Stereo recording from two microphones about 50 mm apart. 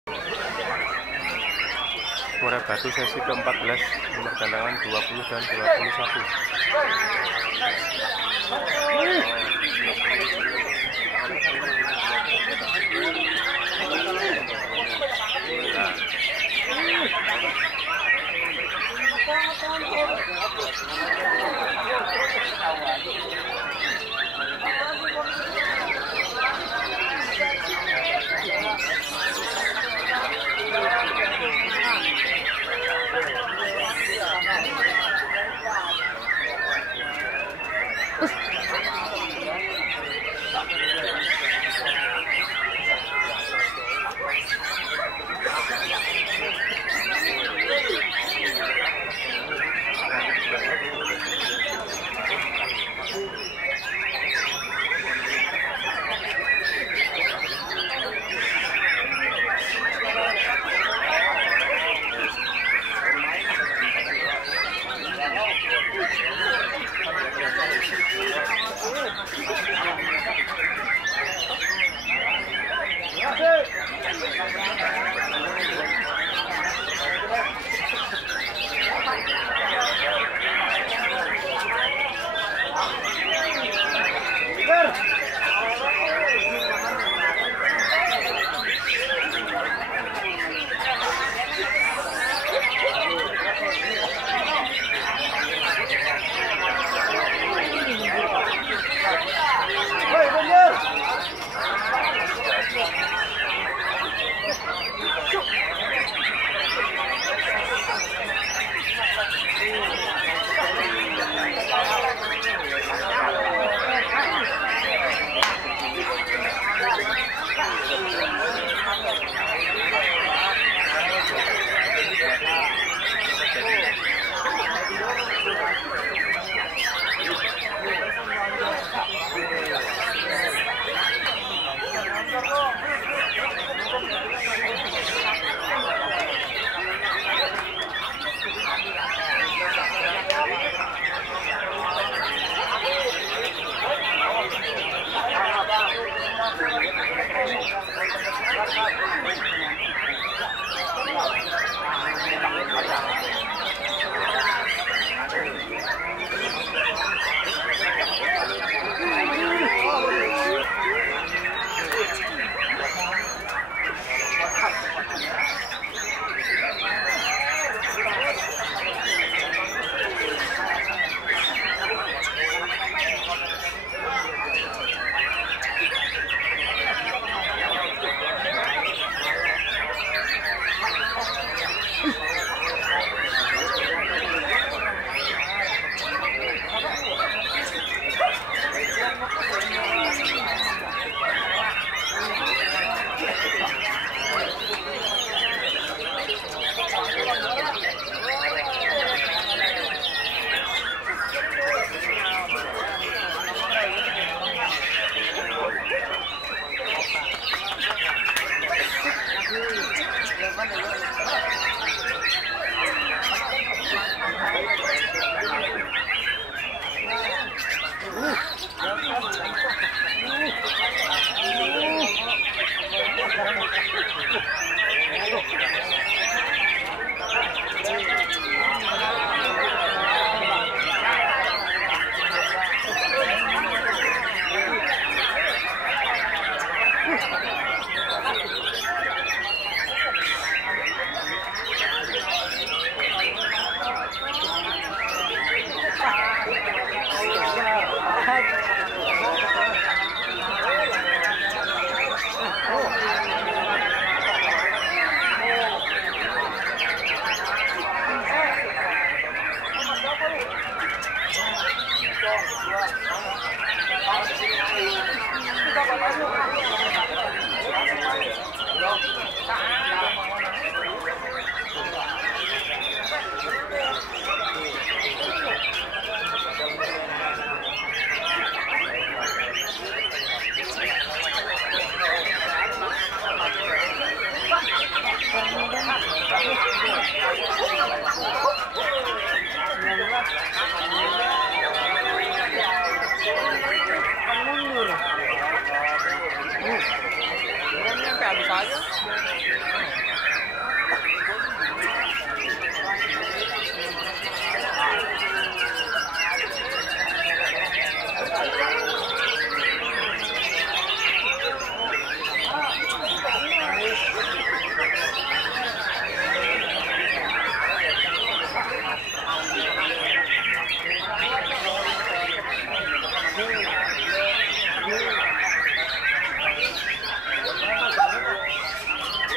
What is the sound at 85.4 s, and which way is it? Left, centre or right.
Alarm, right.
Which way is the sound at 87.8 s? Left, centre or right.
Centre.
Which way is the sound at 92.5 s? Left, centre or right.
Centre.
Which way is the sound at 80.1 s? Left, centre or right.
Centre.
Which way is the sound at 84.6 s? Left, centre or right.
Right.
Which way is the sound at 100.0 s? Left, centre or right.
Centre.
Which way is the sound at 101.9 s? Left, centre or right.
Centre.